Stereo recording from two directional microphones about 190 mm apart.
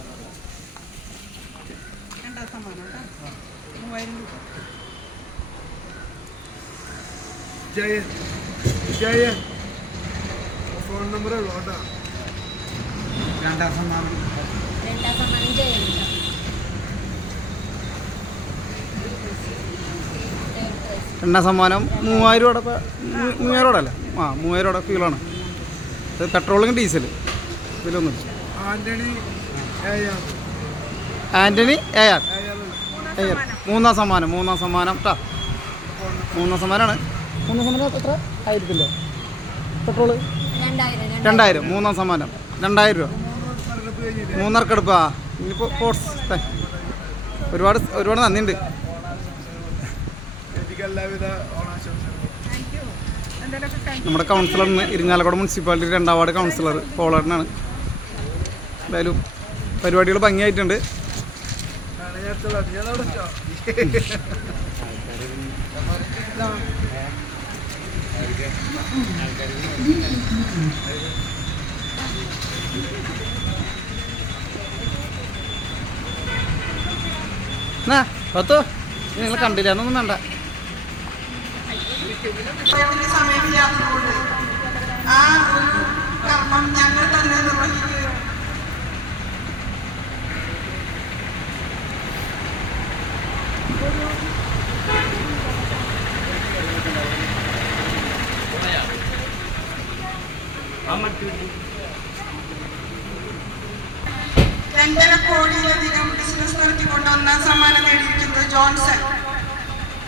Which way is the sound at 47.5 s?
Centre (ahead or behind).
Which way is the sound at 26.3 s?
Centre (ahead or behind).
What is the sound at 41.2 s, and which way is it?
Speech, 5° left (ahead or behind).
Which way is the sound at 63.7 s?
Centre (ahead or behind).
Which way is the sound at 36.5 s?
Centre (ahead or behind).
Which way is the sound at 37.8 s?
20° left (ahead or behind).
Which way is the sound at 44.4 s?
Centre (ahead or behind).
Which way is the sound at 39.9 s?
30° left (ahead or behind).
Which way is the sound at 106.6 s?
20° right (ahead or behind).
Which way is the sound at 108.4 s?
20° right (ahead or behind).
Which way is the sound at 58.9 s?
5° left (ahead or behind).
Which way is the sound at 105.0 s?
20° right (ahead or behind).